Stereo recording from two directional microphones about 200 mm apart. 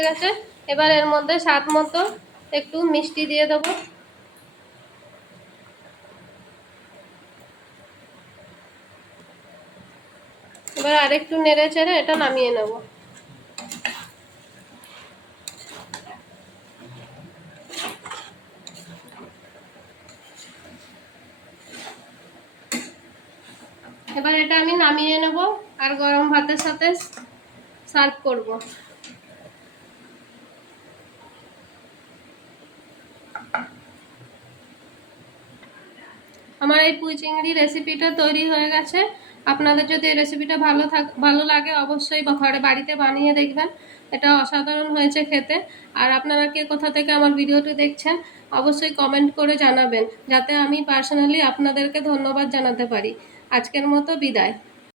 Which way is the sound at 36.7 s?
55° right (ahead or behind).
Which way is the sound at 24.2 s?
45° right (ahead or behind).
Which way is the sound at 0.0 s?
Centre (ahead or behind).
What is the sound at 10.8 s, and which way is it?
A woman's voice, centre (ahead or behind).